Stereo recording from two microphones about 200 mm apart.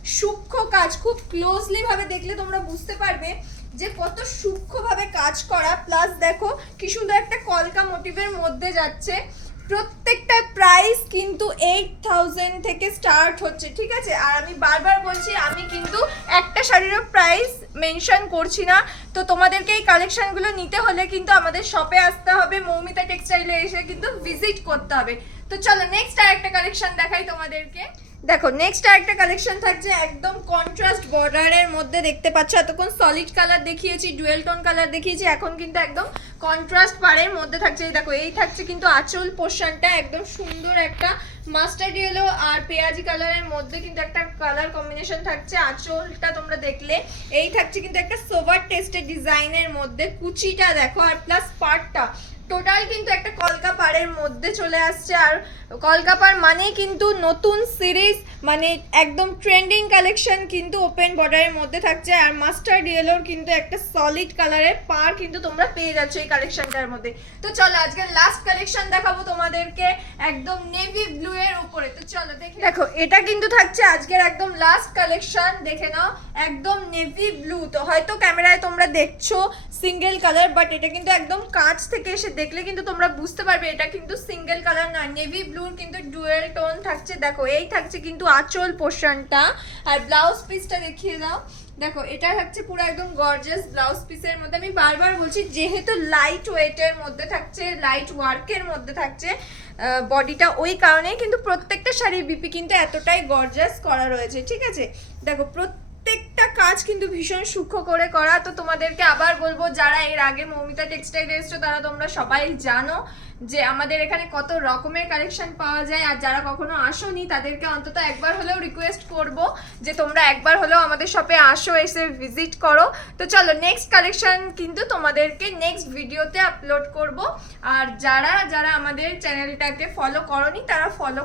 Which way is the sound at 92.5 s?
50° right (ahead or behind).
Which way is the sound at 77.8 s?
10° right (ahead or behind).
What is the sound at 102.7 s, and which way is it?
A woman's voice, 40° right (ahead or behind).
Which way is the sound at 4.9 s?
25° right (ahead or behind).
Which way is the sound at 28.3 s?
5° left (ahead or behind).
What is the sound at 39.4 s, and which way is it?
A woman's voice, 30° right (ahead or behind).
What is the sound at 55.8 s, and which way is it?
A woman's voice, 15° right (ahead or behind).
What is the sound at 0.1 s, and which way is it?
A woman's voice, 10° right (ahead or behind).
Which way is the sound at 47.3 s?
50° right (ahead or behind).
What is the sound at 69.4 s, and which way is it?
A woman's voice, 10° right (ahead or behind).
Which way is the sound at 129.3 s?
5° right (ahead or behind).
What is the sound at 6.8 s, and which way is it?
A woman's voice, 5° right (ahead or behind).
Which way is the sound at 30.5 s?
40° right (ahead or behind).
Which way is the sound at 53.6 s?
15° right (ahead or behind).